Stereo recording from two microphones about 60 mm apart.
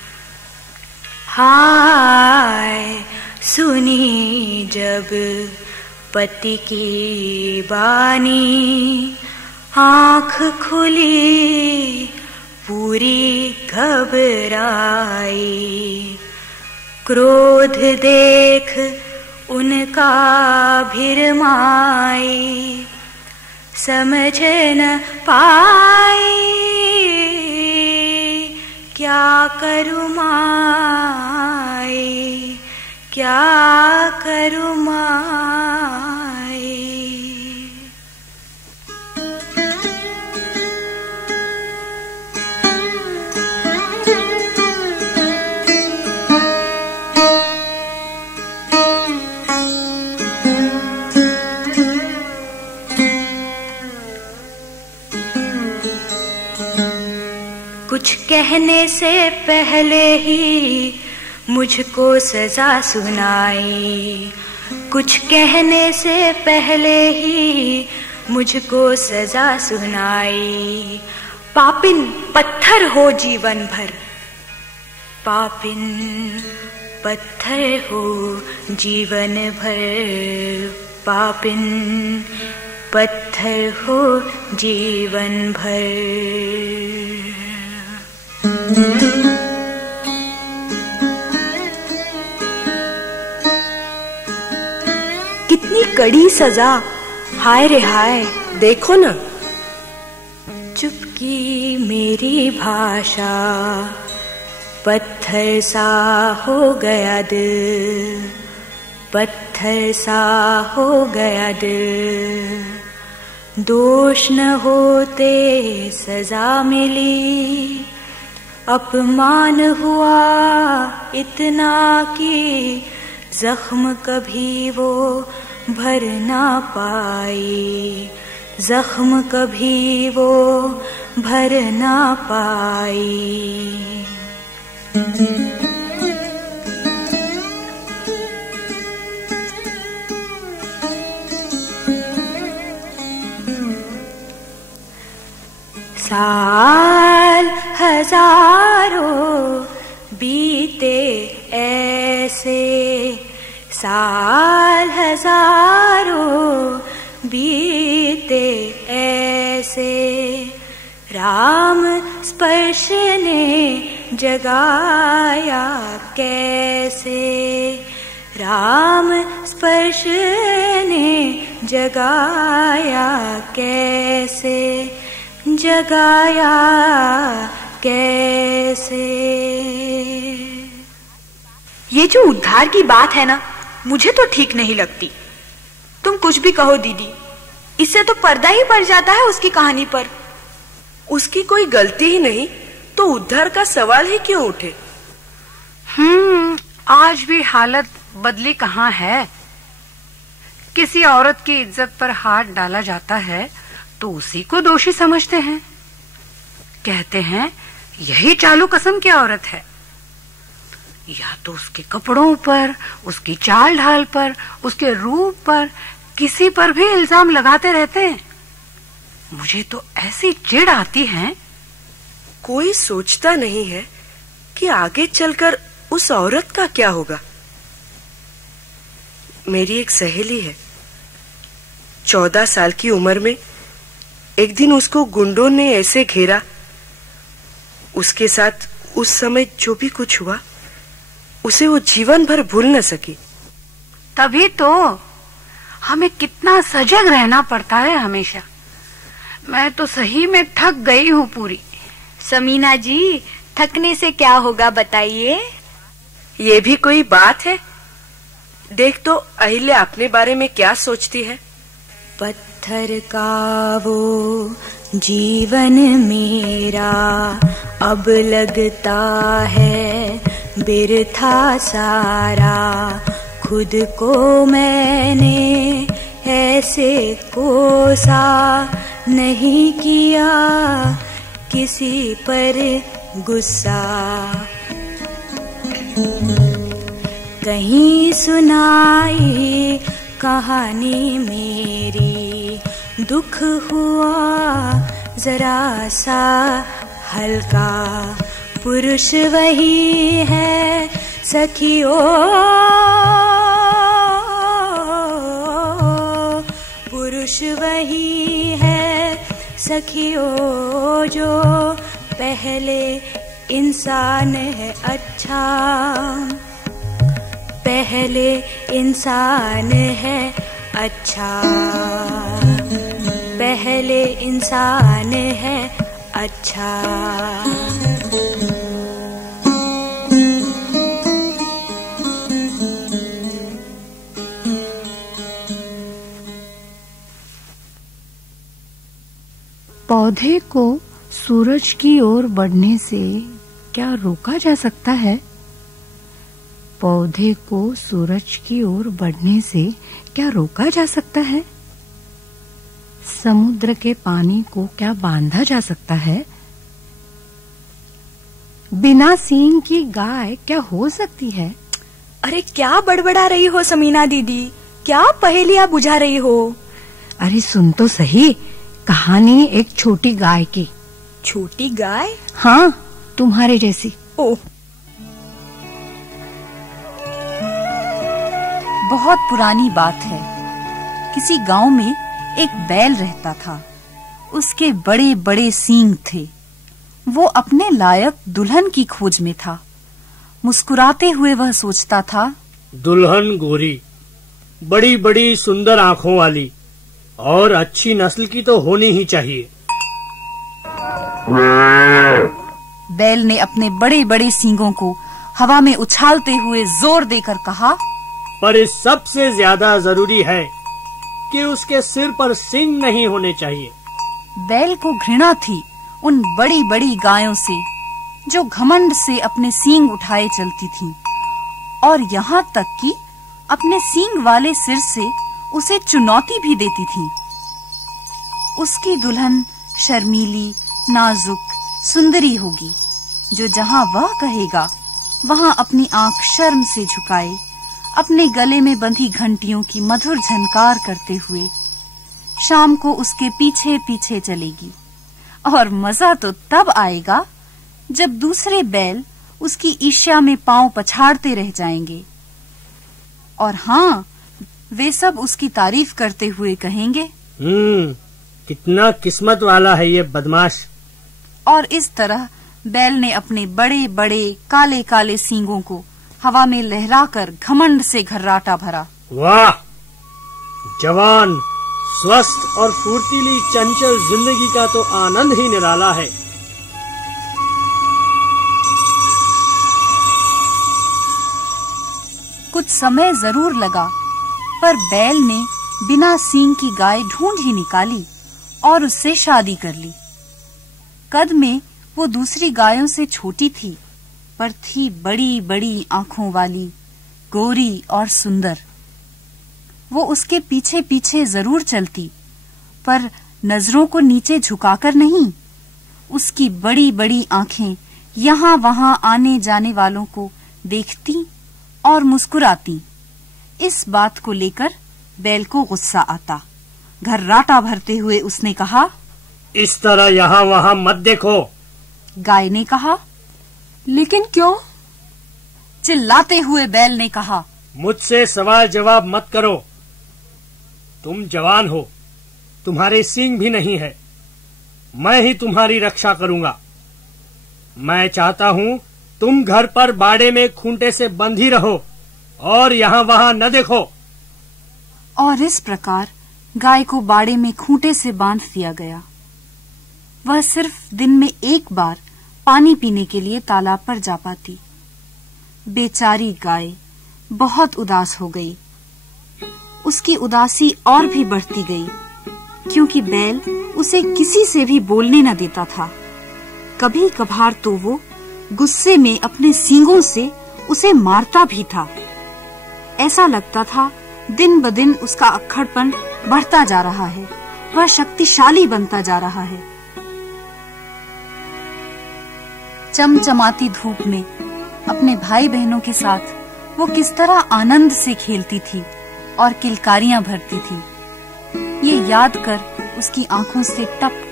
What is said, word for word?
हाय सुनी जब पति की बानी, आँख खुली पूरी घबराई। क्रोध देख उनका भिरमाई, समझ न पाई क्या करूँ माई, क्या करूँ माई। कुछ कहने से पहले ही मुझको सजा सुनाई, कुछ कहने से पहले ही मुझको सजा सुनाई। पापिन पत्थर हो जीवन भर, पापिन पत्थर हो जीवन भर, पापिन पत्थर हो जीवन भर। कितनी कड़ी सजा, हाय रे हाय, देखो ना। चुपकी मेरी भाषा, पत्थर सा हो गया दिल, पत्थर सा हो गया दिल। दोष न होते सजा मिली, अपमान हुआ इतना कि जख्म कभी वो भर ना पाई, जख्म कभी वो भर ना पाई। साल हजारों बीते ऐसे, साल हजारों बीते ऐसे, राम स्पर्श ने जगाया कैसे, राम स्पर्श ने जगाया कैसे, जगाया कैसे। ये जो उद्धार की बात है ना, मुझे तो ठीक नहीं लगती। तुम कुछ भी कहो दीदी, इससे तो पर्दा ही पड़ जाता है उसकी कहानी पर। उसकी कोई गलती ही नहीं तो उद्धार का सवाल ही क्यों उठे? हम्म आज भी हालत बदली कहाँ है। किसी औरत की इज्जत पर हाथ डाला जाता है तो उसी को दोषी समझते हैं। कहते हैं यही चालू कसम की औरत है। या तो उसके कपड़ों पर, उसकी चाल ढाल पर, उसके रूप पर, किसी पर भी इल्जाम लगाते रहते हैं। मुझे तो ऐसी चिढ़ आती है। कोई सोचता नहीं है कि आगे चलकर उस औरत का क्या होगा। मेरी एक सहेली है, चौदह साल की उम्र में एक दिन उसको गुंडों ने ऐसे घेरा। उसके साथ उस समय जो भी कुछ हुआ उसे वो जीवन भर भूल न सकी। तभी तो हमें कितना सजग रहना पड़ता है हमेशा। मैं तो सही में थक गई हूँ पूरी। समीना जी, थकने से क्या होगा बताइए? ये भी कोई बात है? देख तो अहिल्या अपने बारे में क्या सोचती है। पत्थर का वो जीवन मेरा अब लगता है बिरथा सारा। खुद को मैंने ऐसे कोसा नहीं किया, किसी पर गुस्सा। कहीं सुनाई कहानी मेरी, दुख हुआ जरा सा हल्का। पुरुष वही है सखियों, पुरुष वही है सखियों जो पहले इंसान है अच्छा, पहले इंसान है अच्छा, पहले इंसान है अच्छा। पौधे को सूरज की ओर बढ़ने से क्या रोका जा सकता है? पौधे को सूरज की ओर बढ़ने से क्या रोका जा सकता है? समुद्र के पानी को क्या बांधा जा सकता है? बिना सींग की गाय क्या हो सकती है? अरे क्या बड़बड़ा रही हो समीना दीदी, क्या पहेलियां बुझा रही हो? अरे सुन तो सही, कहानी एक छोटी गाय की। छोटी गाय? हाँ, तुम्हारे जैसी। ओह, बहुत पुरानी बात है। किसी गांव में एक बैल रहता था। उसके बड़े बड़े सींग थे। वो अपने लायक दुल्हन की खोज में था। मुस्कुराते हुए वह सोचता था, दुल्हन गोरी, बड़ी बड़ी सुंदर आंखों वाली और अच्छी नस्ल की तो होनी ही चाहिए। बैल ने अपने बड़े बड़े सींगों को हवा में उछालते हुए जोर देकर कहा, पर इस सबसे ज्यादा जरूरी है कि उसके सिर पर सींग नहीं होने चाहिए। बैल को घृणा थी उन बड़ी बड़ी गायों से जो घमंड से अपने सींग उठाए चलती थीं, और यहाँ तक कि अपने सींग वाले सिर से उसे चुनौती भी देती थी। उसकी दुल्हन शर्मीली, नाजुक, सुंदरी होगी, जो जहाँ वह कहेगा वहाँ अपनी आंख शर्म से झुकाए, अपने गले में बंधी घंटियों की मधुर झनकार करते हुए शाम को उसके पीछे पीछे चलेगी। और मजा तो तब आएगा जब दूसरे बैल उसकी ईर्ष्या में पांव पछाड़ते रह जाएंगे। और हाँ, वे सब उसकी तारीफ करते हुए कहेंगे, हम्म, कितना किस्मत वाला है ये बदमाश। और इस तरह बैल ने अपने बड़े बड़े काले काले सींगों को हवा में लहराकर घमंड से घर्राटा भरा। वाह, जवान, स्वस्थ और फुर्तीली चंचल जिंदगी का तो आनंद ही निराला है। कुछ समय जरूर लगा, पर बैल ने बिना सींग की गाय ढूंढ ही निकाली और उससे शादी कर ली। कद में वो दूसरी गायों से छोटी थी, पर थी बड़ी बड़ी आंखों वाली, गोरी और सुंदर। वो उसके पीछे पीछे जरूर चलती, पर नजरों को नीचे झुकाकर नहीं। उसकी बड़ी बड़ी आंखें यहाँ वहाँ आने जाने वालों को देखती और मुस्कुराती। इस बात को लेकर बैल को गुस्सा आता। घर्राटा भरते हुए उसने कहा, इस तरह यहाँ वहाँ मत देखो। गाय ने कहा, लेकिन क्यों? चिल्लाते हुए बैल ने कहा, मुझसे सवाल जवाब मत करो। तुम जवान हो, तुम्हारे सींग भी नहीं है। मैं ही तुम्हारी रक्षा करूंगा। मैं चाहता हूँ तुम घर पर बाड़े में खूंटे से बंधी रहो और यहाँ वहाँ न देखो। और इस प्रकार गाय को बाड़े में खूंटे से बांध दिया गया। वह सिर्फ दिन में एक बार पानी पीने के लिए तालाब पर जा पाती। बेचारी गाय बहुत उदास हो गई। उसकी उदासी और भी बढ़ती गई, क्योंकि बैल उसे किसी से भी बोलने न देता था। कभी कभार तो वो गुस्से में अपने सींगों से उसे मारता भी था। ऐसा लगता था दिन ब दिन उसका अक्खड़पन बढ़ता जा रहा है, वह शक्तिशाली बनता जा रहा है। चमचमाती धूप में अपने भाई बहनों के साथ वो किस तरह आनंद से खेलती थी और किलकारियां भरती थी, ये याद कर उसकी आंखों से टप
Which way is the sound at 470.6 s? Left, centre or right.
Left.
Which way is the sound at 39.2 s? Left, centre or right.
Left.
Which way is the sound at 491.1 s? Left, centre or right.
Left.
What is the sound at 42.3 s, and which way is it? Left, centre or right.
Sitar, left.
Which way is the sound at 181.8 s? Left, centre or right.
Left.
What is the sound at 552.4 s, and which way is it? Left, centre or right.
Speech, left.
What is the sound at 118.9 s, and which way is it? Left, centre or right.
Music, left.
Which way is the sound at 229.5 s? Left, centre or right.
Left.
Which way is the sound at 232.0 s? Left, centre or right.
Left.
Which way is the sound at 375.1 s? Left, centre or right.
Left.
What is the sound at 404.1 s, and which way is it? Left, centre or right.
Speech, left.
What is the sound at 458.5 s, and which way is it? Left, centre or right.
A woman's voice, left.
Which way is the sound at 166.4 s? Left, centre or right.
Left.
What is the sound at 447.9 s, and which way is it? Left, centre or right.
Speech, left.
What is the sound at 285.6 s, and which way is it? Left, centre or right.
Music, left.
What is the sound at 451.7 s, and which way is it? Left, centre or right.
A woman's voice, left.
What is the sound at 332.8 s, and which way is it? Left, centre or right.
Music, left.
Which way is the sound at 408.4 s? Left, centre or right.
Left.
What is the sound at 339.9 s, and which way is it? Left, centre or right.
A woman's voice, left.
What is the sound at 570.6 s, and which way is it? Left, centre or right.
Speech, left.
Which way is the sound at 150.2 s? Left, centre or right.
Left.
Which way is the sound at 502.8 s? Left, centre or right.
Left.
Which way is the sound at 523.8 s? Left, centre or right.
Left.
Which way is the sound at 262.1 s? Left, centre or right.
Left.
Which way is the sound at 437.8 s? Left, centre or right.
Left.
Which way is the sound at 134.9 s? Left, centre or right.
Left.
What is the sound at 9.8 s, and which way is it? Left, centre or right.
Mantra, left.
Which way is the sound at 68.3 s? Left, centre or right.
Left.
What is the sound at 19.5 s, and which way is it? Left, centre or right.
Mantra, left.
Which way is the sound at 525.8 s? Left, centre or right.
Left.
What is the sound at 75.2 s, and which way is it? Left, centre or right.
A man's voice, left.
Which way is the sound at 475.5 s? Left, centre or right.
Left.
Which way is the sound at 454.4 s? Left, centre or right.
Left.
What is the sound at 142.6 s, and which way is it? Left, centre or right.
Music, left.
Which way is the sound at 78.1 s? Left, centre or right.
Left.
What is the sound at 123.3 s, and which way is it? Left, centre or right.
Mantra, left.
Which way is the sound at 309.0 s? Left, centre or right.
Left.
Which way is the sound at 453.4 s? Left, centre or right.
Left.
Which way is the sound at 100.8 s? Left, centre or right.
Left.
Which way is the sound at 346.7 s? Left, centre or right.
Left.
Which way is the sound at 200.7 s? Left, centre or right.
Left.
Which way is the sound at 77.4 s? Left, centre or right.
Left.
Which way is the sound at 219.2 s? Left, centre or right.
Left.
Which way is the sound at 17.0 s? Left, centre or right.
Left.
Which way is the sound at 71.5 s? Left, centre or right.
Left.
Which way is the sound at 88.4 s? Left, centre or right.
Left.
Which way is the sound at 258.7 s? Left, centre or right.
Left.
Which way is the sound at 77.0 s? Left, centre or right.
Left.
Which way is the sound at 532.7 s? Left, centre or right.
Left.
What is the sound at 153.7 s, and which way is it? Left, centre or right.
Music, left.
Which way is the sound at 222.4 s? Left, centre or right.
Left.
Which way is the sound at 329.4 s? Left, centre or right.
Left.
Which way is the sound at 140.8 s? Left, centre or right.
Left.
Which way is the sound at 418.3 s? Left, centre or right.
Left.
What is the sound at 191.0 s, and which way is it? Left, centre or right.
Speech, left.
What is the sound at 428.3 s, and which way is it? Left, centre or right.
Jingle bell, left.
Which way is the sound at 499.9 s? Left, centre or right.
Left.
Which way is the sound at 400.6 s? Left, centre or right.
Left.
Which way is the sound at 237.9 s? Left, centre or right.
Left.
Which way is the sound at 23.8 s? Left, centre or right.
Left.